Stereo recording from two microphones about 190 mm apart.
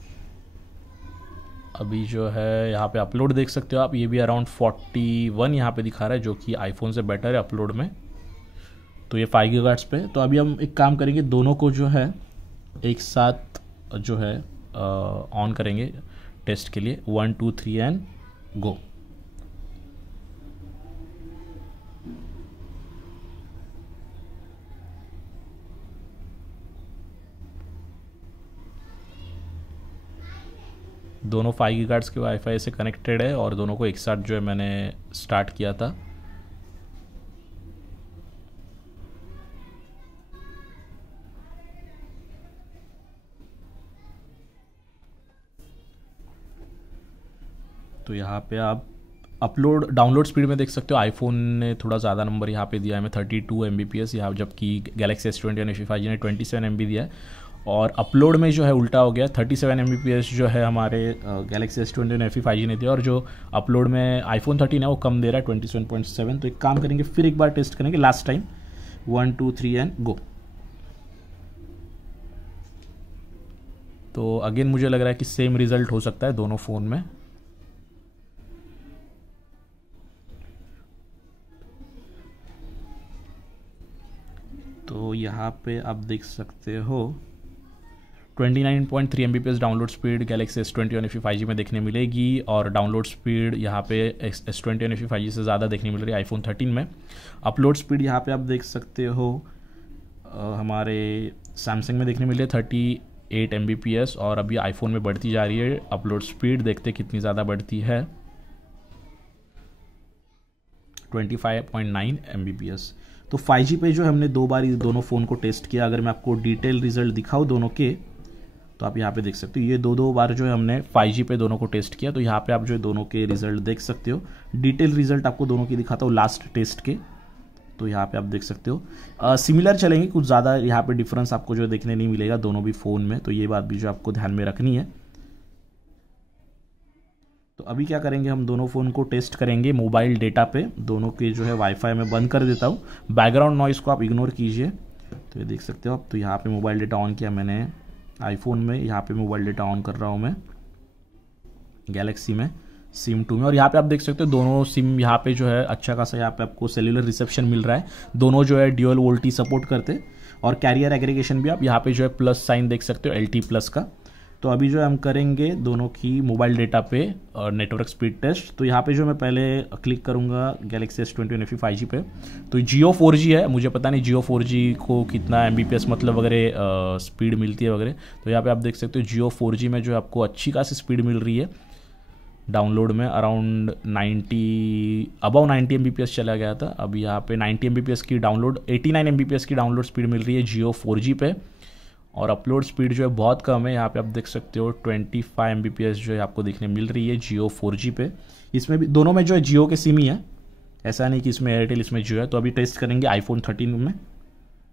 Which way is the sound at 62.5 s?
Centre (ahead or behind).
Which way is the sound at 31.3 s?
Centre (ahead or behind).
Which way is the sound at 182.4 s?
5° right (ahead or behind).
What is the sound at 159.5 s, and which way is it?
Speech, 15° right (ahead or behind).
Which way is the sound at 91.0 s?
5° left (ahead or behind).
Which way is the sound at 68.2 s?
15° right (ahead or behind).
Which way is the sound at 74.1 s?
Centre (ahead or behind).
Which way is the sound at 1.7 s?
Centre (ahead or behind).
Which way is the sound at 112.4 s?
15° right (ahead or behind).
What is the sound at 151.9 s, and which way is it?
Speech, 15° right (ahead or behind).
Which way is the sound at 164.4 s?
15° right (ahead or behind).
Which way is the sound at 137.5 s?
15° right (ahead or behind).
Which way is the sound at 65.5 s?
25° right (ahead or behind).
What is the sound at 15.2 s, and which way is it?
Speech, centre (ahead or behind).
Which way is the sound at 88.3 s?
10° right (ahead or behind).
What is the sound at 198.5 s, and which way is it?
Speech, 20° right (ahead or behind).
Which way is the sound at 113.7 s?
15° right (ahead or behind).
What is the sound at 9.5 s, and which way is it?
Speech, 25° right (ahead or behind).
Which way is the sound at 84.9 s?
10° right (ahead or behind).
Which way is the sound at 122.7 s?
15° right (ahead or behind).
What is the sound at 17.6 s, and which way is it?
Speech, 15° right (ahead or behind).